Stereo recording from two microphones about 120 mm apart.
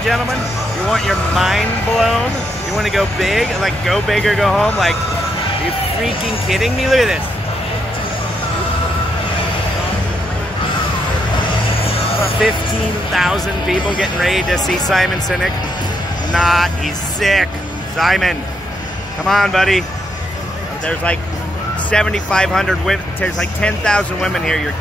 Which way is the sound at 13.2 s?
Centre (ahead or behind).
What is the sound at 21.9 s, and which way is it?
Speech, 5° left (ahead or behind).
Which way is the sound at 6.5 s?
Centre (ahead or behind).